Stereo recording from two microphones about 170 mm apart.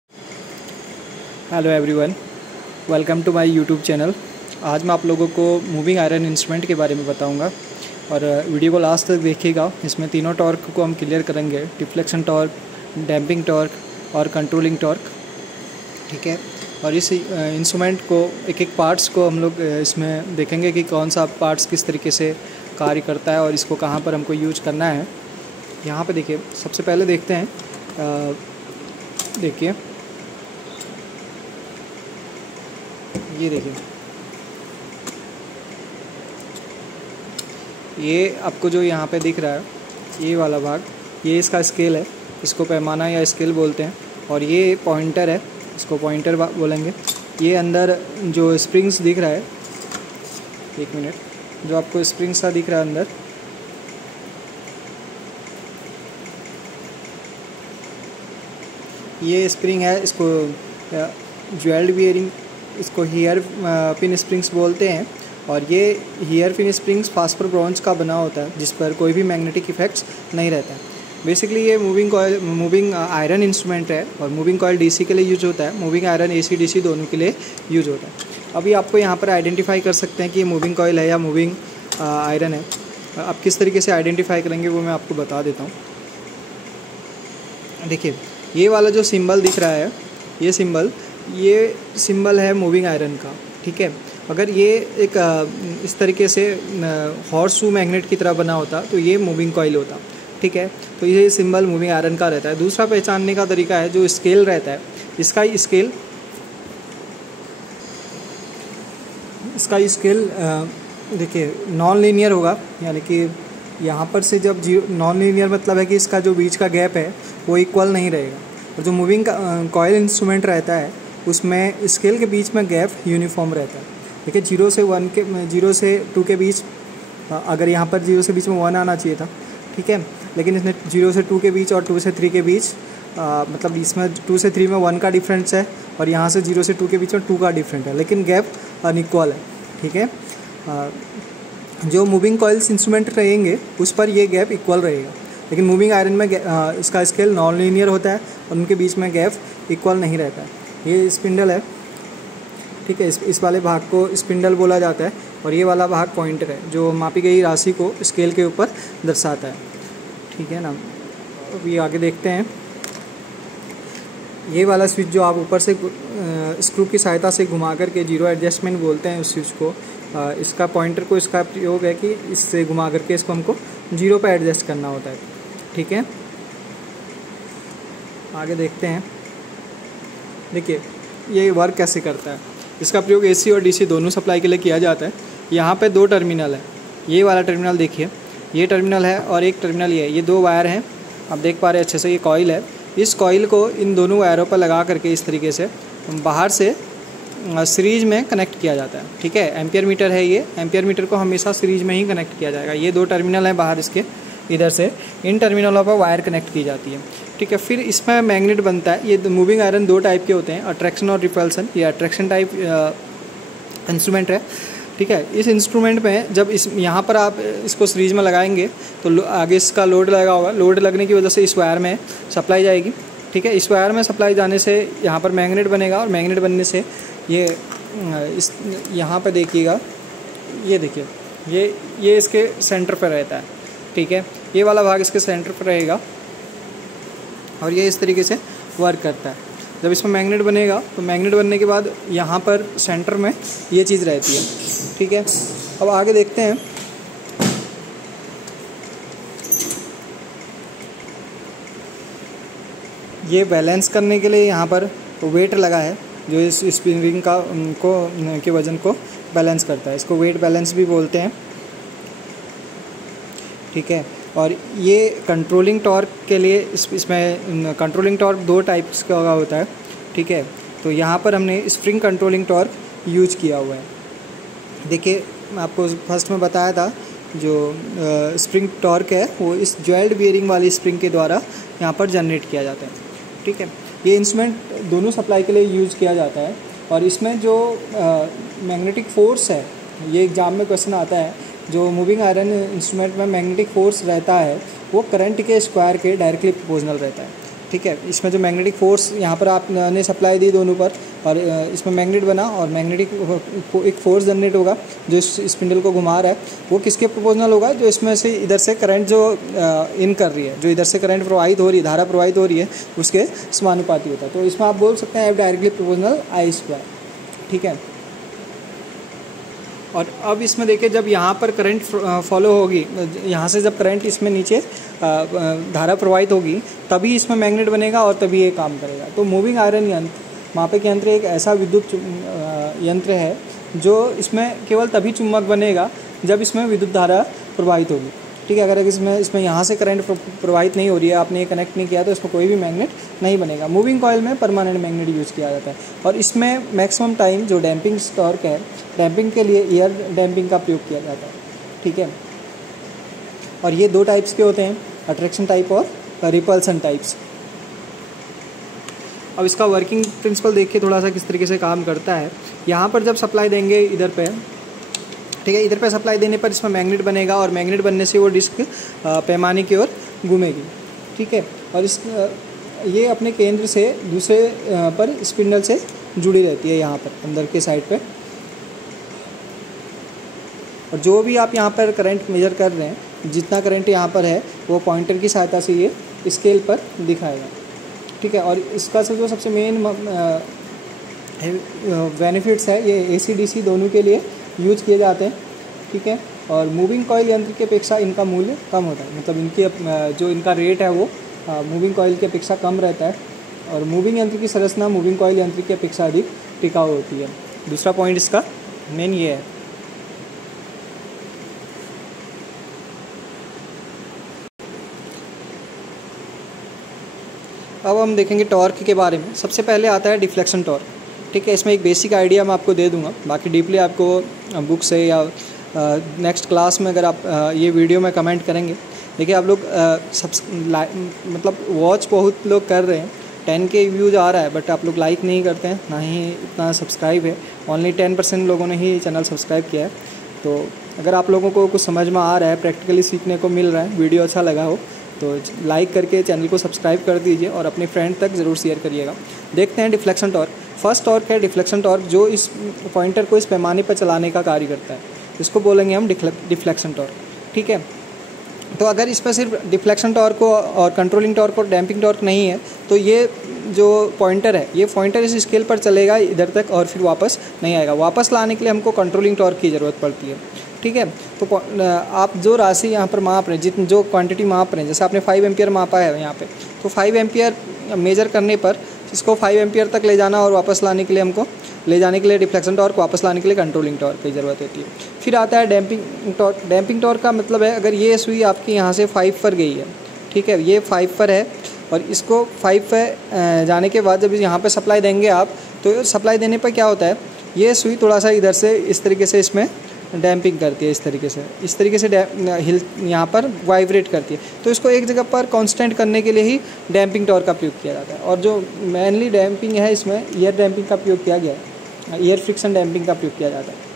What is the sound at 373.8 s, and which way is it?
Speech, 25° right (ahead or behind).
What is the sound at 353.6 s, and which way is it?
Speech, 15° right (ahead or behind).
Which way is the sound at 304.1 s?
25° right (ahead or behind).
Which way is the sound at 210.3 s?
10° right (ahead or behind).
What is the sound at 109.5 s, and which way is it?
Speech, 10° right (ahead or behind).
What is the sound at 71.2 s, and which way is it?
Speech, 10° right (ahead or behind).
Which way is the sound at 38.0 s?
5° right (ahead or behind).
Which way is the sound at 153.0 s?
25° right (ahead or behind).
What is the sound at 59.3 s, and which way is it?
Speech, 15° right (ahead or behind).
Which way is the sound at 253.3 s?
15° right (ahead or behind).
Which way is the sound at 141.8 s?
15° right (ahead or behind).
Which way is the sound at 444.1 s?
10° right (ahead or behind).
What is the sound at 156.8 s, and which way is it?
Speech, 5° right (ahead or behind).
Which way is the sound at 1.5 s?
15° right (ahead or behind).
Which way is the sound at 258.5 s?
15° right (ahead or behind).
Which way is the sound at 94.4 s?
10° right (ahead or behind).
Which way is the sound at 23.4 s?
5° right (ahead or behind).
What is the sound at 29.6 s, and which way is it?
Speech, 10° right (ahead or behind).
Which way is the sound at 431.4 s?
5° right (ahead or behind).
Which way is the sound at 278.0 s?
15° right (ahead or behind).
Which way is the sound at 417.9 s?
5° right (ahead or behind).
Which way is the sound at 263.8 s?
20° right (ahead or behind).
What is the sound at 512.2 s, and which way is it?
Speech, 15° right (ahead or behind).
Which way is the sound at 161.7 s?
5° right (ahead or behind).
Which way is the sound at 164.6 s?
15° right (ahead or behind).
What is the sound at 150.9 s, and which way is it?
Speech, 25° right (ahead or behind).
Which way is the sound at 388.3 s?
20° right (ahead or behind).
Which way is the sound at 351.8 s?
25° right (ahead or behind).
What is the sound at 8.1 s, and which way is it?
Speech, 10° right (ahead or behind).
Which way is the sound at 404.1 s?
20° right (ahead or behind).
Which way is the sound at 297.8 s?
20° right (ahead or behind).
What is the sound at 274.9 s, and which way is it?
Speech, 15° right (ahead or behind).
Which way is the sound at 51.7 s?
15° right (ahead or behind).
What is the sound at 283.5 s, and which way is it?
Speech, 15° right (ahead or behind).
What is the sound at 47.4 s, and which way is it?
Speech, 15° right (ahead or behind).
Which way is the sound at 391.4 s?
10° right (ahead or behind).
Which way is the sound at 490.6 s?
5° right (ahead or behind).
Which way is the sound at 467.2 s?
10° right (ahead or behind).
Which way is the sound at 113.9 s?
25° right (ahead or behind).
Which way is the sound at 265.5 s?
10° right (ahead or behind).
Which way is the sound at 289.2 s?
25° right (ahead or behind).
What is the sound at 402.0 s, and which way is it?
A woman's voice, 25° right (ahead or behind).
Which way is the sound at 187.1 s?
5° right (ahead or behind).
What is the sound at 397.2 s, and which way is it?
A woman's voice, 25° right (ahead or behind).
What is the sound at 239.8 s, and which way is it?
Speech, 10° right (ahead or behind).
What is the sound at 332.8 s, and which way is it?
A woman's voice, 25° right (ahead or behind).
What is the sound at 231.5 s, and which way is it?
Speech, 15° right (ahead or behind).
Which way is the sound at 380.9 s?
15° right (ahead or behind).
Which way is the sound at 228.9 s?
25° right (ahead or behind).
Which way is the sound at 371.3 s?
20° right (ahead or behind).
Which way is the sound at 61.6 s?
15° right (ahead or behind).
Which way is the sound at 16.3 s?
5° right (ahead or behind).